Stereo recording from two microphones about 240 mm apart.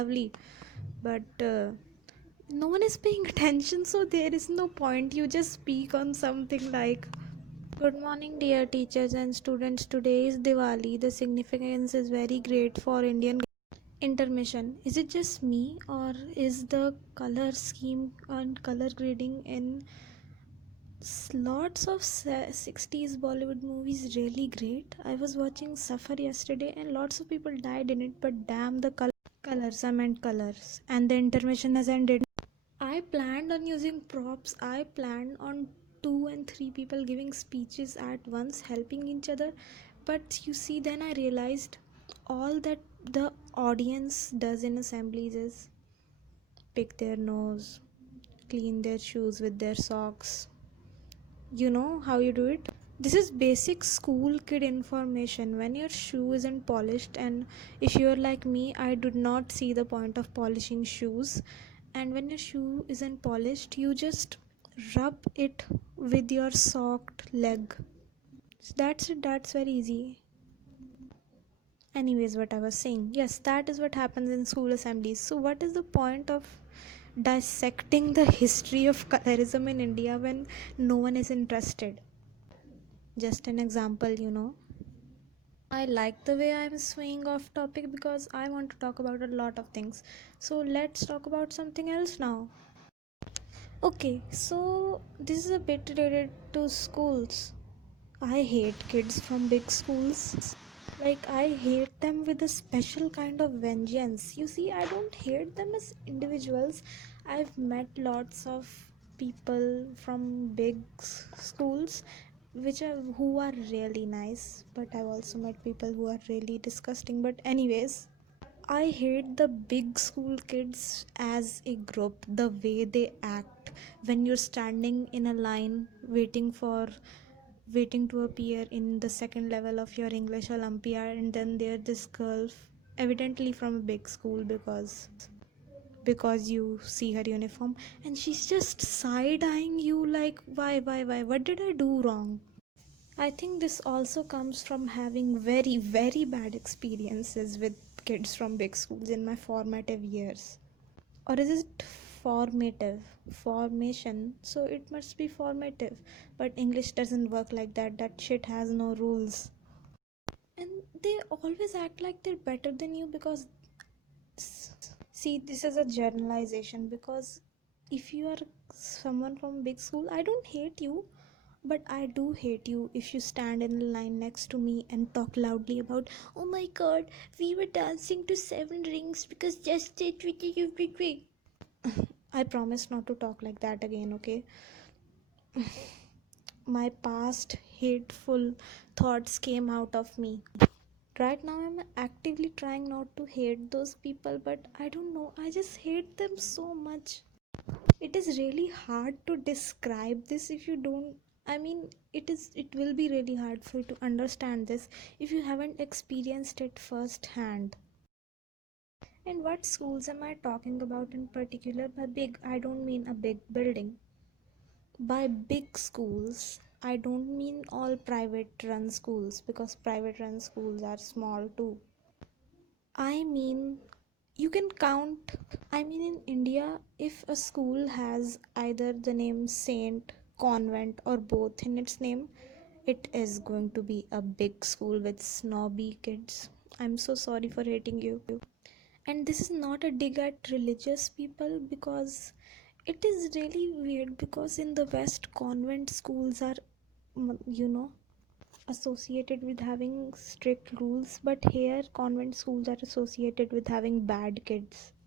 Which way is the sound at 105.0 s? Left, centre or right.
Right.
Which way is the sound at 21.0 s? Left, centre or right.
Right.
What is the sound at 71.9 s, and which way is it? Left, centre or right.
A woman's voice, right.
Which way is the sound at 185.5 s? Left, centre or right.
Right.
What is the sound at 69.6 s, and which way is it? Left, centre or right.
A woman's voice, right.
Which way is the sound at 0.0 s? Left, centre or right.
Right.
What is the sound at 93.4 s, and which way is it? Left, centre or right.
Speech, right.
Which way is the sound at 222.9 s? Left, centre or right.
Right.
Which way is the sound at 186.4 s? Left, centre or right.
Right.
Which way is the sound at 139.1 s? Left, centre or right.
Right.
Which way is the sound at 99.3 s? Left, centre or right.
Centre.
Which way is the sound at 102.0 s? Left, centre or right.
Right.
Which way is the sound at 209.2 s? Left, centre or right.
Right.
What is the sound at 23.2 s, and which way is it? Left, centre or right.
Speech, right.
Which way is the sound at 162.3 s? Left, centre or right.
Right.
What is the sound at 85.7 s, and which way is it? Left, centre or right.
Speech, right.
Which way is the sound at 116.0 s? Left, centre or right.
Right.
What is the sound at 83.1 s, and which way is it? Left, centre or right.
A woman's voice, right.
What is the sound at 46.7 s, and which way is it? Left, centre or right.
Speech, right.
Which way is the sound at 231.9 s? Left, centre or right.
Right.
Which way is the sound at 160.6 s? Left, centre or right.
Right.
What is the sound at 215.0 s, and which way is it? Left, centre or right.
A woman's voice, right.